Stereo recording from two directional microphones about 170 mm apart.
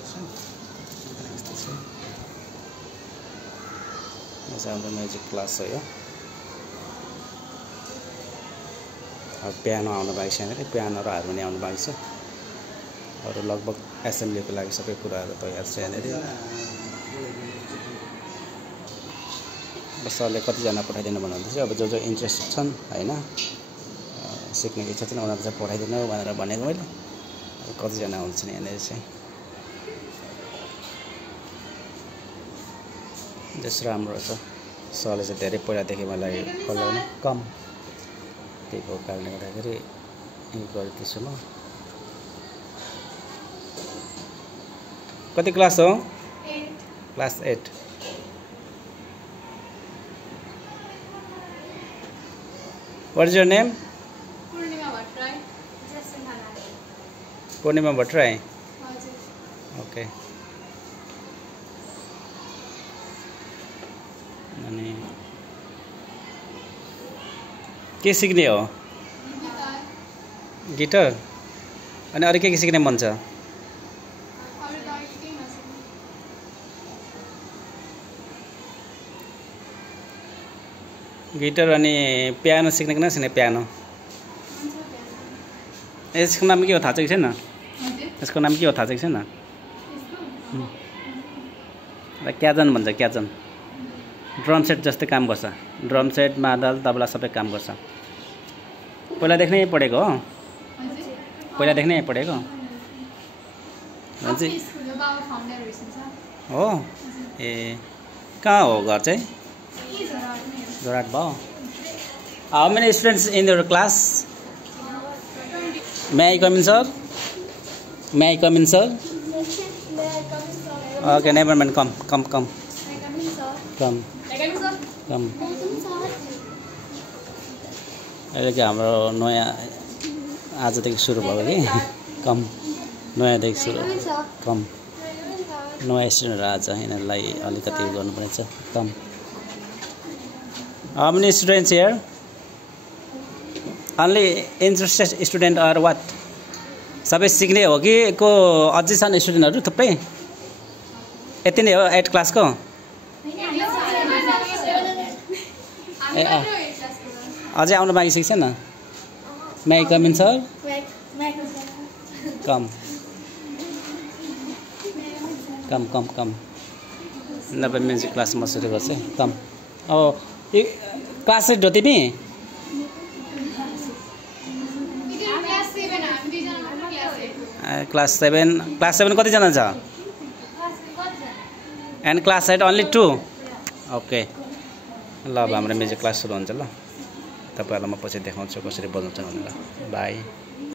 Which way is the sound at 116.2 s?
35° left (ahead or behind).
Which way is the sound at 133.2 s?
35° left (ahead or behind).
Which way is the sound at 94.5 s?
10° left (ahead or behind).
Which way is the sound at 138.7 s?
40° left (ahead or behind).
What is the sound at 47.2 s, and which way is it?
Speech, centre (ahead or behind).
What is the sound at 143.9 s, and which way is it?
A man's voice, 15° left (ahead or behind).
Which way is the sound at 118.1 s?
40° left (ahead or behind).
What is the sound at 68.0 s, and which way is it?
A man's voice, centre (ahead or behind).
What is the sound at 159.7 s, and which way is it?
Speech, 40° left (ahead or behind).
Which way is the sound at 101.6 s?
Centre (ahead or behind).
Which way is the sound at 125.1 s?
45° left (ahead or behind).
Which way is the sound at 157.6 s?
25° left (ahead or behind).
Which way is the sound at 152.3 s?
5° right (ahead or behind).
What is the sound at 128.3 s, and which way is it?
Speech, 30° left (ahead or behind).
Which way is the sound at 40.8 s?
5° left (ahead or behind).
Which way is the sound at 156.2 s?
40° left (ahead or behind).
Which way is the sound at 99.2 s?
15° left (ahead or behind).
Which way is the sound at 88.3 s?
5° left (ahead or behind).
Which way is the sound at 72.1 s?
5° left (ahead or behind).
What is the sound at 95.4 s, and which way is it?
A man's voice, 10° left (ahead or behind).